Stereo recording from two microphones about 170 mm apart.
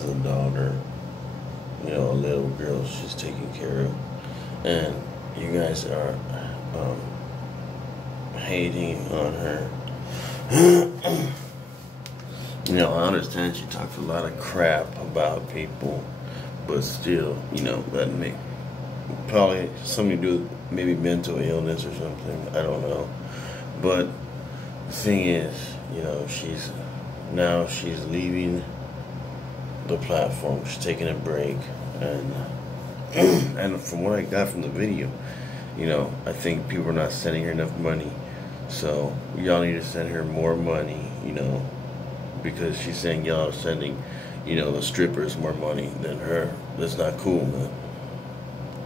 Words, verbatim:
a daughter, you know, a little girl she's taking care of, and you guys are um, hating on her. You know, I understand she talks a lot of crap about people, but still, you know, that may probably something to do with maybe mental illness or something. I don't know. But the thing is, you know, she's now she's leaving the platform. She's taking a break, and and from what I got from the video, you know, I think people are not sending her enough money. So y'all need to send her more money, you know, because she's saying y'all are sending, you know, the strippers more money than her. That's not cool, man.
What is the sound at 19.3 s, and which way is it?
Speech, 10° left (ahead or behind).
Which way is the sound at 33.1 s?
15° left (ahead or behind).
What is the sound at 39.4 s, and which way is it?
Speech, 5° left (ahead or behind).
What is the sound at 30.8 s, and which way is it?
Speech, centre (ahead or behind).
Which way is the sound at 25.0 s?
10° left (ahead or behind).